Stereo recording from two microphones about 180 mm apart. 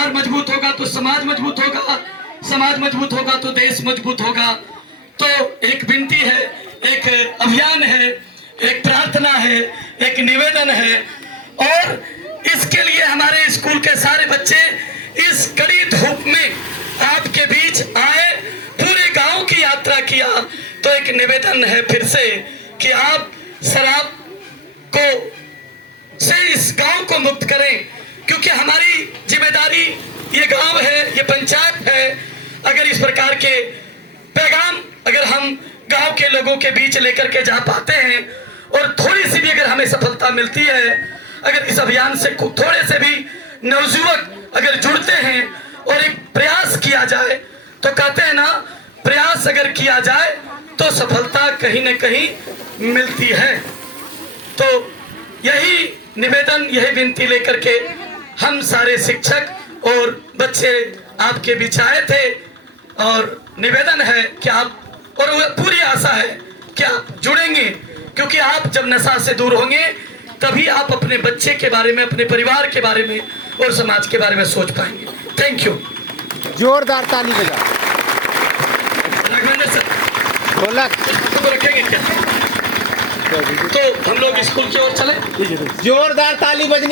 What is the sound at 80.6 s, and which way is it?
Speech, 5° left (ahead or behind).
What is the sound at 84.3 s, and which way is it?
Music, 35° right (ahead or behind).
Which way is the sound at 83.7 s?
60° right (ahead or behind).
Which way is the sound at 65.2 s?
75° right (ahead or behind).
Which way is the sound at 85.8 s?
40° left (ahead or behind).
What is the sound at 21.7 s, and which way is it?
A man's voice, 70° right (ahead or behind).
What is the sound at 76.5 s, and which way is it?
Speech, 20° left (ahead or behind).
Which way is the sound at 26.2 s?
65° right (ahead or behind).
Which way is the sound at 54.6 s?
75° right (ahead or behind).